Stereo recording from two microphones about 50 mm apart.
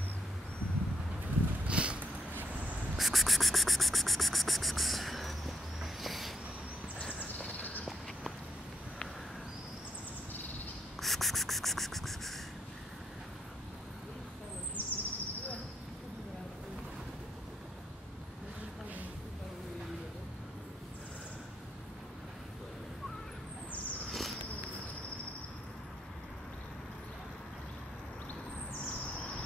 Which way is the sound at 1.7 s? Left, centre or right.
Right.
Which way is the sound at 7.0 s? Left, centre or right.
Left.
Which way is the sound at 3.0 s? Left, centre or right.
Centre.